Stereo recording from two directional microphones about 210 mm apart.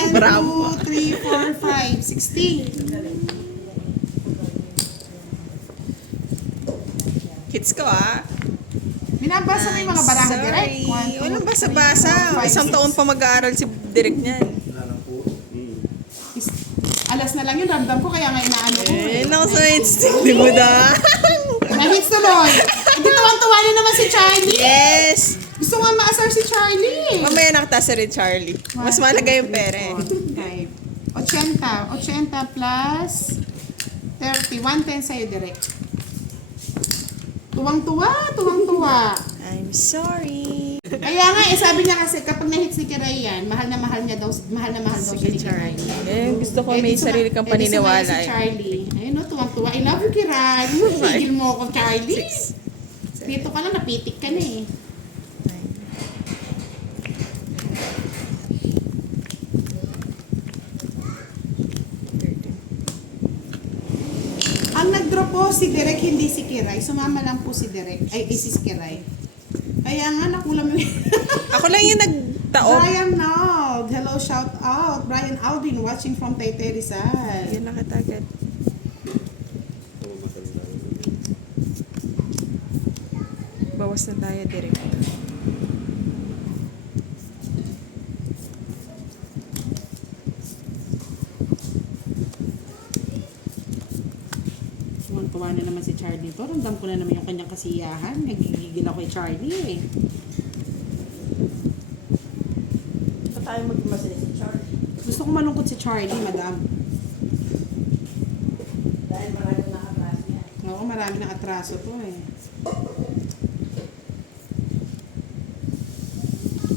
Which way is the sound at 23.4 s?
25° left (ahead or behind).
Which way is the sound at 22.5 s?
40° right (ahead or behind).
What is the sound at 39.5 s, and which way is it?
Speech, 40° right (ahead or behind).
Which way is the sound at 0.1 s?
50° right (ahead or behind).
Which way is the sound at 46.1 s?
50° right (ahead or behind).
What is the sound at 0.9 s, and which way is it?
Speech, 50° right (ahead or behind).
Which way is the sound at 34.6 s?
20° left (ahead or behind).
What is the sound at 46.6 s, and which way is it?
Speech, 40° right (ahead or behind).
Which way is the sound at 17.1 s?
25° left (ahead or behind).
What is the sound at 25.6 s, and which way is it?
A woman's voice, 25° left (ahead or behind).